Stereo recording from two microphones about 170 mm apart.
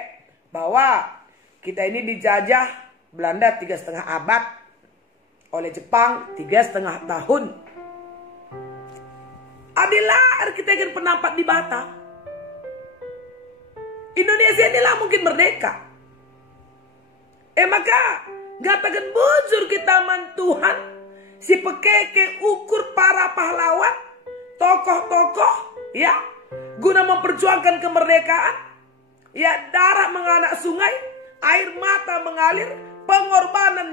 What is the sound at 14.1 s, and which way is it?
Speech, 15° right (ahead or behind).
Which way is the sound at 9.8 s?
15° right (ahead or behind).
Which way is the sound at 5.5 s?
15° right (ahead or behind).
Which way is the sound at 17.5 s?
15° right (ahead or behind).